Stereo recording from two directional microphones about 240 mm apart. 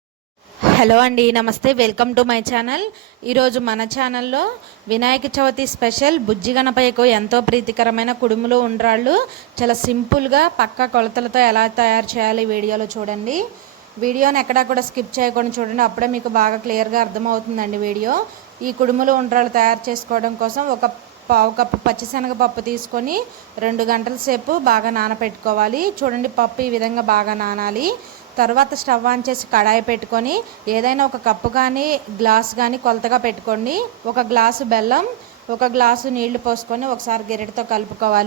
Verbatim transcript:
Hello అండి, నమస్తే, welcome to my channel. ఈరోజు మన ఛానల్లో వినాయక చవితి స్పెషల్ బుజ్జి గణపయ్యకు ఎంతో ప్రీతికరమైన కుడుములు ఉండ్రాళ్ళు చాలా సింపుల్గా పక్కా కొలతలతో ఎలా తయారు చేయాలి వీడియోలో చూడండి. వీడియోని ఎక్కడా కూడా స్కిప్ చేయకుండా చూడండి, అప్పుడే మీకు బాగా క్లియర్గా అర్థమవుతుందండి వీడియో. ఈ కుడుములు ఉండ్రాళ్ళు తయారు చేసుకోవడం కోసం ఒక పావు కప్పు పచ్చిశనగపప్పు తీసుకొని రెండు గంటల సేపు బాగా నానపెట్టుకోవాలి. చూడండి, పప్పు ఈ విధంగా బాగా నానాలి. తర్వాత స్టవ్ ఆన్ చేసి కడాయి పెట్టుకొని ఏదైనా ఒక కప్పు కానీ గ్లాస్ కానీ కొలతగా పెట్టుకోండి. ఒక గ్లాసు బెల్లం, ఒక గ్లాసు నీళ్లు పోసుకొని ఒకసారి గెరిటతో కలుపుకోవాలి.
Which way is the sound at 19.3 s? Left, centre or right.
Right.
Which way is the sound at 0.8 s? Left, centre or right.
Right.